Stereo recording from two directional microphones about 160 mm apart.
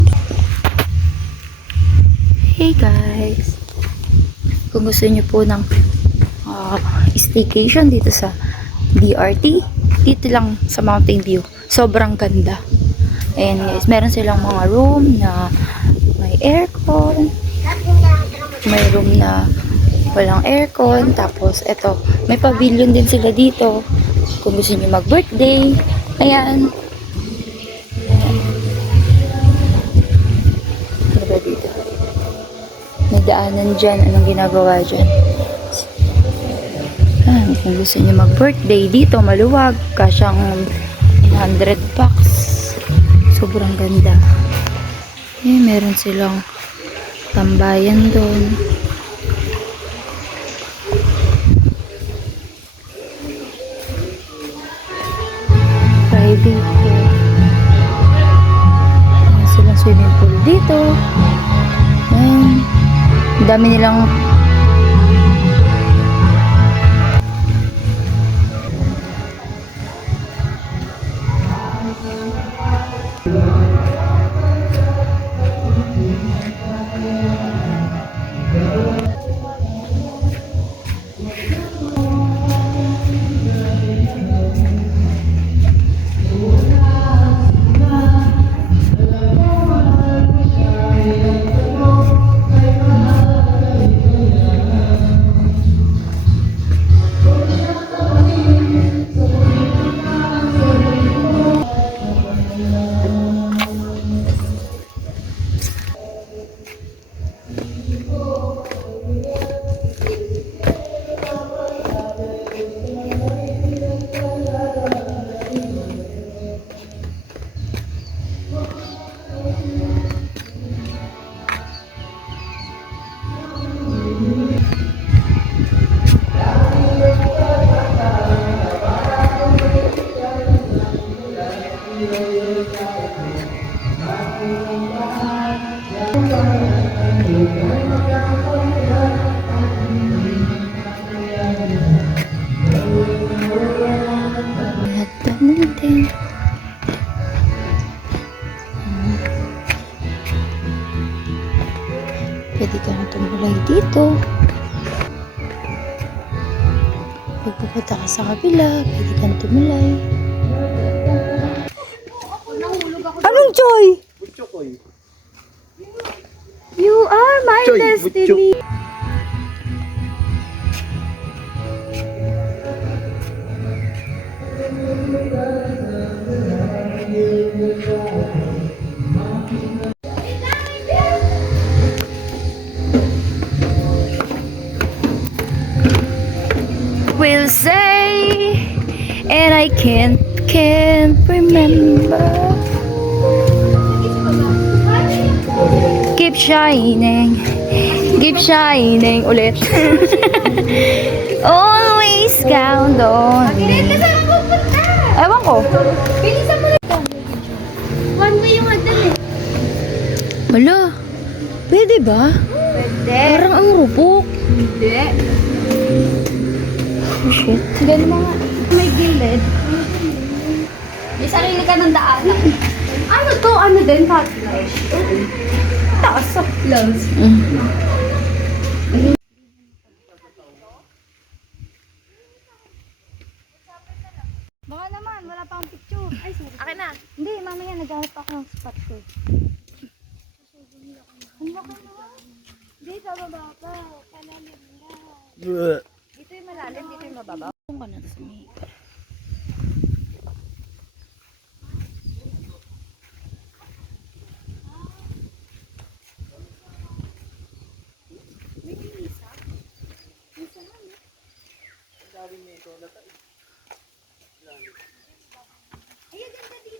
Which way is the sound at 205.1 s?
5° left (ahead or behind).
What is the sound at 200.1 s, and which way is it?
Music, 5° left (ahead or behind).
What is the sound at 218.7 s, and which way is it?
Music, 15° left (ahead or behind).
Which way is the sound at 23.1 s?
35° left (ahead or behind).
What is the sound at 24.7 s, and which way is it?
Speech, 30° left (ahead or behind).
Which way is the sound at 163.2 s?
20° left (ahead or behind).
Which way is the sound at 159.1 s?
15° left (ahead or behind).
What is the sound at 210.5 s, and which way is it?
Speech, 90° left.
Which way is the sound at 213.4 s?
90° left.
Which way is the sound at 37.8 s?
30° left (ahead or behind).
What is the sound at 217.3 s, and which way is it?
Speech, 15° left (ahead or behind).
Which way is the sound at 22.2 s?
25° left (ahead or behind).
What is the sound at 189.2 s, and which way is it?
Music, 10° left (ahead or behind).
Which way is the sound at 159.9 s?
15° left (ahead or behind).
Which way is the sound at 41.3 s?
5° left (ahead or behind).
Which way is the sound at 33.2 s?
25° left (ahead or behind).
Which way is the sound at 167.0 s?
10° left (ahead or behind).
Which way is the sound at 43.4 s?
20° left (ahead or behind).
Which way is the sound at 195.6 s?
Centre (ahead or behind).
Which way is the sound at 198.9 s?
15° left (ahead or behind).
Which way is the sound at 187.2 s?
15° right (ahead or behind).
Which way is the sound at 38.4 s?
10° left (ahead or behind).